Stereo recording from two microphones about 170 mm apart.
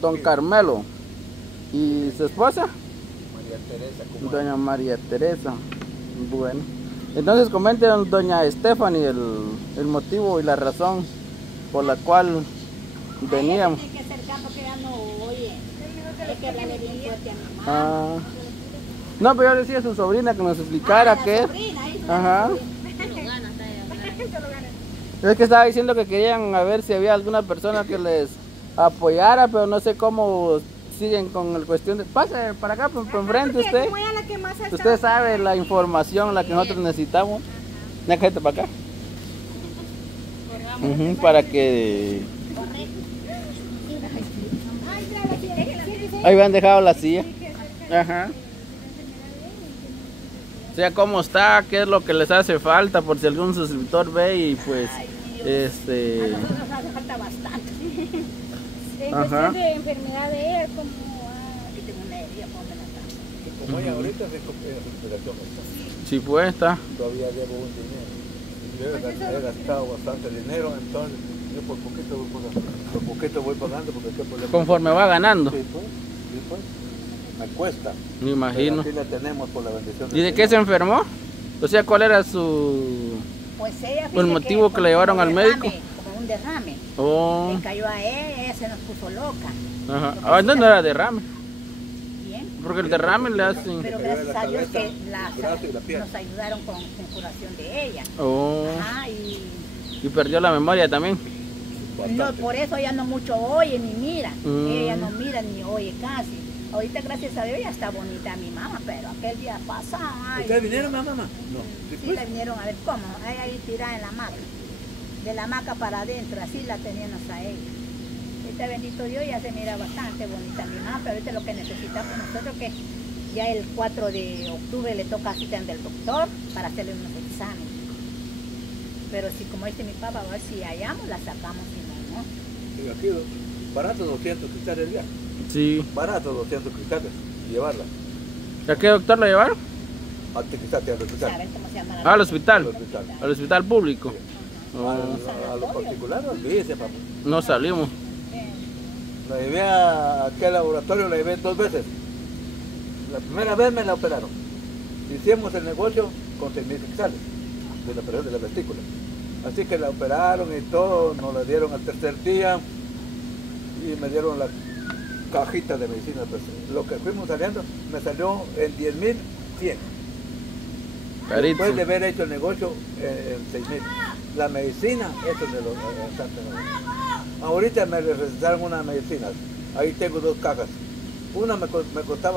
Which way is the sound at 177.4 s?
20° right (ahead or behind).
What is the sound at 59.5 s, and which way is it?
A woman's voice, 30° left (ahead or behind).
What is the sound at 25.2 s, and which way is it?
Speech, 15° right (ahead or behind).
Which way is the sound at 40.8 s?
10° left (ahead or behind).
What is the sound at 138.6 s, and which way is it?
Speech, 10° right (ahead or behind).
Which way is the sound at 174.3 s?
15° right (ahead or behind).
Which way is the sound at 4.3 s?
10° right (ahead or behind).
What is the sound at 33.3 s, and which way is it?
Speech, 5° right (ahead or behind).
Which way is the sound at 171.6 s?
20° right (ahead or behind).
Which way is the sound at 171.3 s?
Centre (ahead or behind).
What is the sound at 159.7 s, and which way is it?
Speech, 20° right (ahead or behind).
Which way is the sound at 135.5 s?
15° right (ahead or behind).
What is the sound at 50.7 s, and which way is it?
Speech, 5° right (ahead or behind).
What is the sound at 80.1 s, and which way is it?
Speech, 5° right (ahead or behind).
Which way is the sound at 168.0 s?
20° right (ahead or behind).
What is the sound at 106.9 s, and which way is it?
Speech, 5° left (ahead or behind).